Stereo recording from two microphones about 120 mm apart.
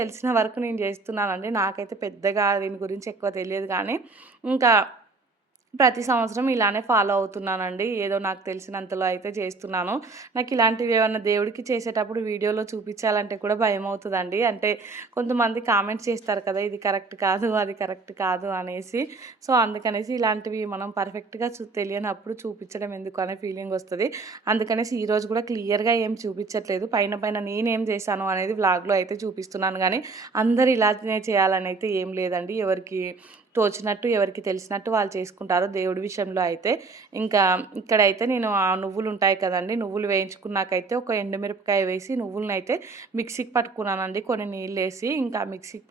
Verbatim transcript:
తెలిసిన వరకు నేను చేస్తున్నానండి. నాకైతే పెద్దగా దీని గురించి ఎక్కువ తెలియదు, కానీ ఇంకా ప్రతి సంవత్సరం ఇలానే ఫాలో అవుతున్నానండి. ఏదో నాకు తెలిసినంతలో అయితే చేస్తున్నాను. నాకు ఇలాంటివి ఏమన్నా దేవుడికి చేసేటప్పుడు వీడియోలో చూపించాలంటే కూడా భయం అవుతుందండి. అంటే కొంతమంది కామెంట్స్ చేస్తారు కదా, ఇది కరెక్ట్ కాదు, అది కరెక్ట్ కాదు అనేసి. సో అందుకనేసి ఇలాంటివి మనం పర్ఫెక్ట్గా చూ తెలియనప్పుడు చూపించడం ఎందుకు అనే ఫీలింగ్ వస్తుంది. అందుకనేసి ఈరోజు కూడా క్లియర్గా ఏం చూపించట్లేదు. పైన పైన నేనేం చేశాను అనేది వ్లాగ్లో అయితే చూపిస్తున్నాను, కానీ అందరు ఇలానే చేయాలని అయితే ఏం లేదండి. ఎవరికి తోచినట్టు ఎవరికి తెలిసినట్టు వాళ్ళు చేసుకుంటారు దేవుడి విషయంలో అయితే. ఇంకా ఇక్కడైతే నేను ఆ నువ్వులు ఉంటాయి కదండి, నువ్వులు వేయించుకున్నాకైతే ఒక ఎండుమిరపకాయ వేసి నువ్వులను అయితే మిక్సీకి పట్టుకున్నానండి కొన్ని నీళ్ళు వేసి. ఇంకా మిక్సీకి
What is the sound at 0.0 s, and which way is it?
A woman's voice, 20° right (ahead or behind).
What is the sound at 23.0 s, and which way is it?
A woman's voice, 25° right (ahead or behind).